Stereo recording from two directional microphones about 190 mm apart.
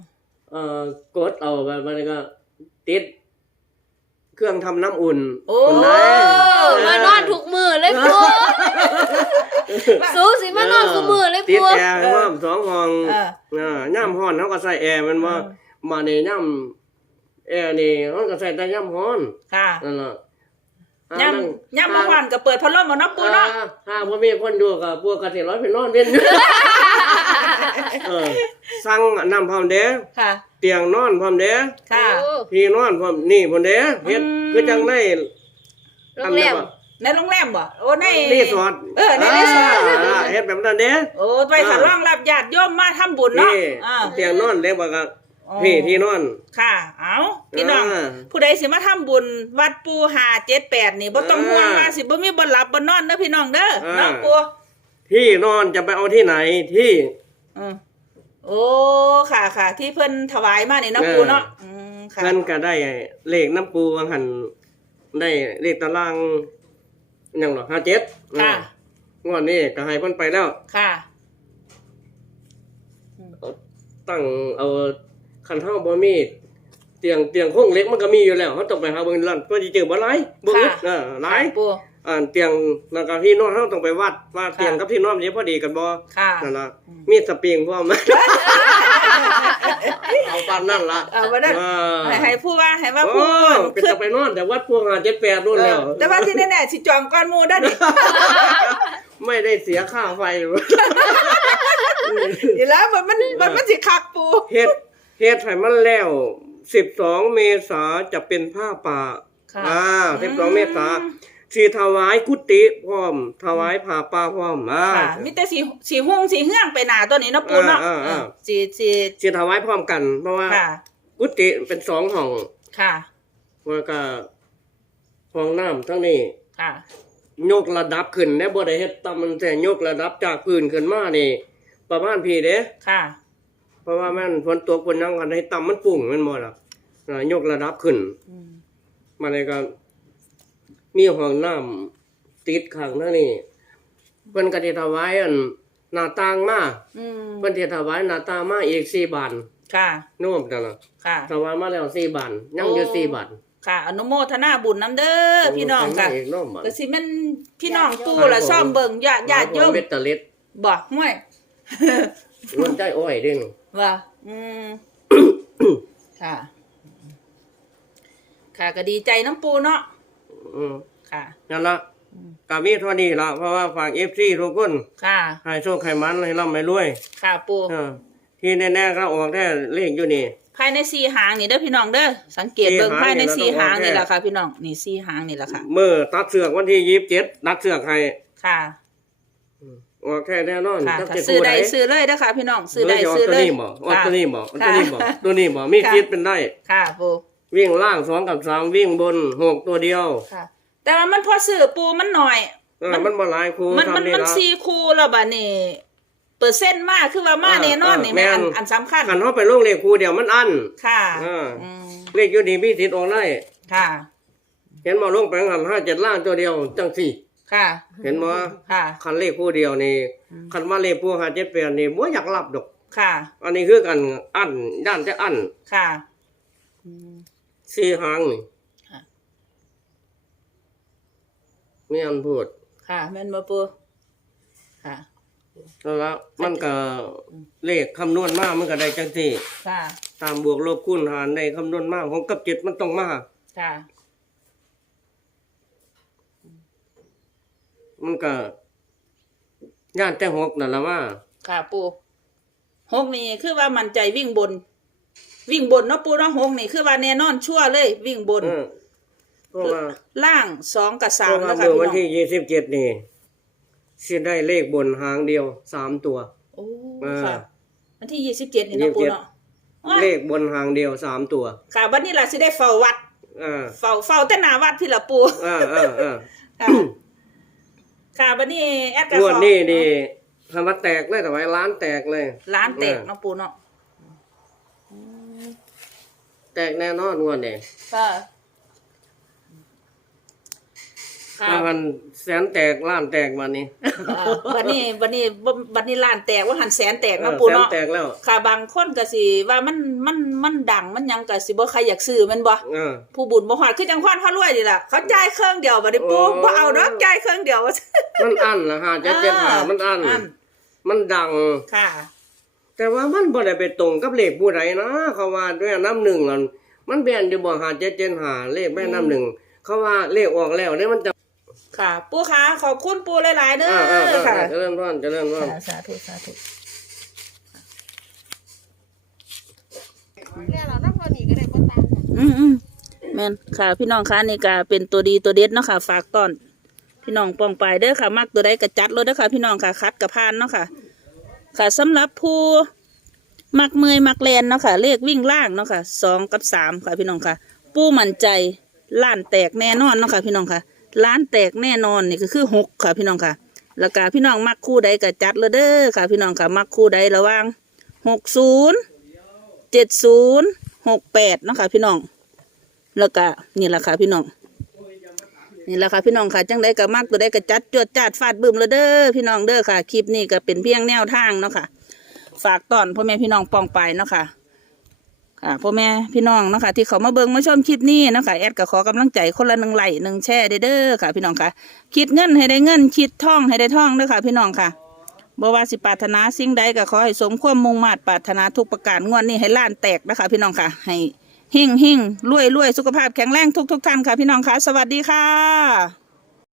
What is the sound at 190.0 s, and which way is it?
Speech, 5° left (ahead or behind).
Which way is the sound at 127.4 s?
5° left (ahead or behind).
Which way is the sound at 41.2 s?
50° right (ahead or behind).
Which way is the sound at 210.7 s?
50° right (ahead or behind).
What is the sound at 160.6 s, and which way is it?
Speech, 50° right (ahead or behind).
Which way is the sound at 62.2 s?
5° right (ahead or behind).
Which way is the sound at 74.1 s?
Centre (ahead or behind).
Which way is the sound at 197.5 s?
5° left (ahead or behind).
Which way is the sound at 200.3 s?
45° right (ahead or behind).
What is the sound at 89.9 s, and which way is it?
Speech, centre (ahead or behind).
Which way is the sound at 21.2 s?
45° right (ahead or behind).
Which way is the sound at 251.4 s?
35° right (ahead or behind).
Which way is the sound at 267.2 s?
35° right (ahead or behind).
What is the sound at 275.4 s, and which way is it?
Speech, centre (ahead or behind).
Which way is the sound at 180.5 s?
55° right (ahead or behind).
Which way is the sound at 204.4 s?
60° right (ahead or behind).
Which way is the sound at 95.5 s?
50° right (ahead or behind).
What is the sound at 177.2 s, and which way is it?
A woman's voice, 45° right (ahead or behind).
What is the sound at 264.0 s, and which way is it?
Speech, centre (ahead or behind).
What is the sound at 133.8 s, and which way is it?
Speech, 5° left (ahead or behind).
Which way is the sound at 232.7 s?
40° right (ahead or behind).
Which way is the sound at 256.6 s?
45° right (ahead or behind).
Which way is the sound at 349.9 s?
35° right (ahead or behind).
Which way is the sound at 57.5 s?
45° right (ahead or behind).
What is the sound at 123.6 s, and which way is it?
Speech, 5° left (ahead or behind).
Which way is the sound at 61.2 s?
45° right (ahead or behind).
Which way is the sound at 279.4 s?
Centre (ahead or behind).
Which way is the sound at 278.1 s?
35° right (ahead or behind).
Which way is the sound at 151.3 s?
5° left (ahead or behind).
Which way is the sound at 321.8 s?
30° right (ahead or behind).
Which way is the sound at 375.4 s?
30° right (ahead or behind).